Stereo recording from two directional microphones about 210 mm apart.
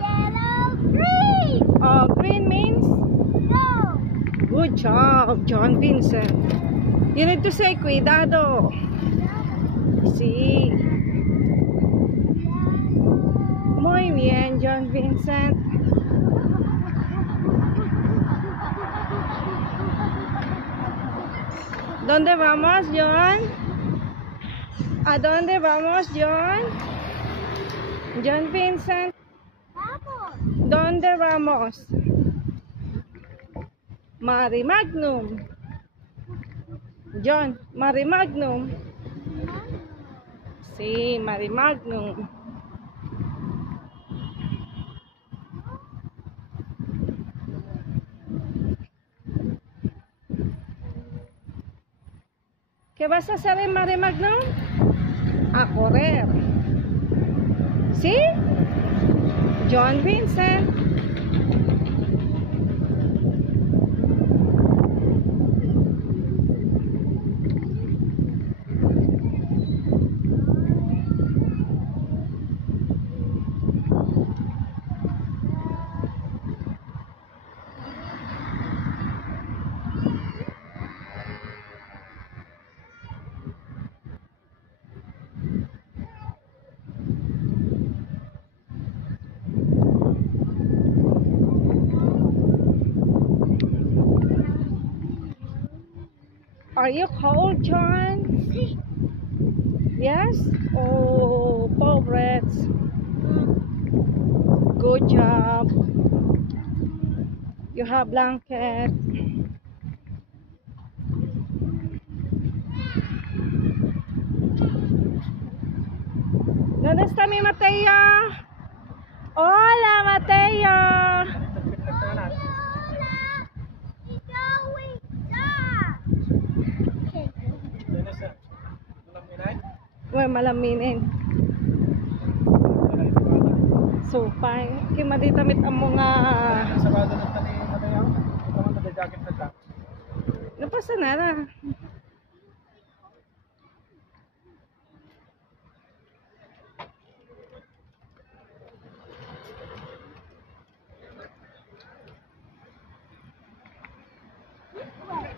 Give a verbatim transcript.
Yellow, green. Oh, green means? No. Good job, John Vincent. You need to say cuidado. Sí. Muy bien, John Vincent. ¿Dónde vamos, John? ¿A dónde vamos, John? John Vincent. Vamos. ¿Dónde vamos? Marimagnum. John, Marimagnum. Sí, Marimagnum. ¿Qué vas a hacer en Marimagnum? A correr. ¿Sí? John Vincent. Are you cold, John? Sí. Yes? Oh, pobrets. Good job. You have blanket. ¿Dónde está mi Mateo? Hola, Mateo. Huwag malaminin. So, fine. Kaya maditamit ang mga... Sabado na tali mo na yun. Ito ang nag-jacket na lang. Napasa na na.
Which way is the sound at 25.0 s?
40° right (ahead or behind).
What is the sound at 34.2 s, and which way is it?
Speech, 40° right (ahead or behind).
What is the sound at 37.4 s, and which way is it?
Speech, 40° right (ahead or behind).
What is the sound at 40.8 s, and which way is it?
Speech, 25° right (ahead or behind).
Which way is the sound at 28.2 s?
40° right (ahead or behind).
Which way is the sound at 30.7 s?
40° right (ahead or behind).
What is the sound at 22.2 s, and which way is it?
Speech, 40° right (ahead or behind).